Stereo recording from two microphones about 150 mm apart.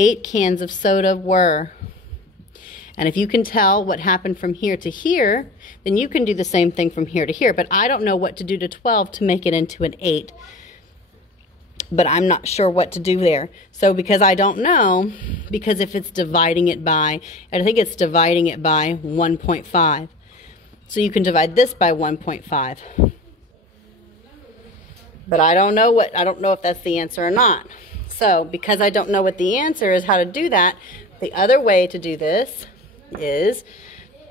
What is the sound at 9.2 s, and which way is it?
Speech, 50° left (ahead or behind).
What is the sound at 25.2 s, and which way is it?
A woman's voice, 60° left (ahead or behind).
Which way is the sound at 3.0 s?
65° left (ahead or behind).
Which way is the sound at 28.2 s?
70° left (ahead or behind).